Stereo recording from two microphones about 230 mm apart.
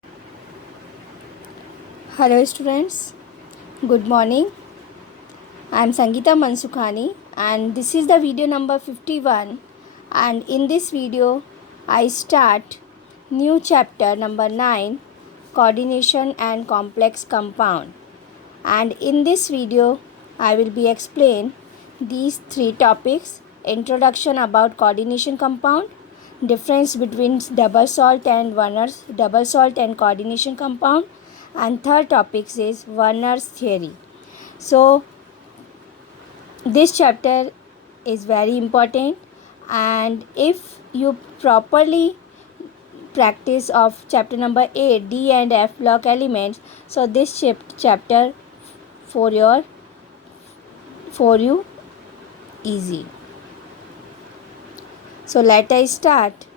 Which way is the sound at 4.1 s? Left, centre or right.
Left.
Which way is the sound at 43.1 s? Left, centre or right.
Left.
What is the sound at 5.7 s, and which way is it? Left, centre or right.
A woman's voice, left.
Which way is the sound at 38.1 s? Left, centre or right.
Left.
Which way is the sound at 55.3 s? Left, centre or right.
Left.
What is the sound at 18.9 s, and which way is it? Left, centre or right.
A woman's voice, left.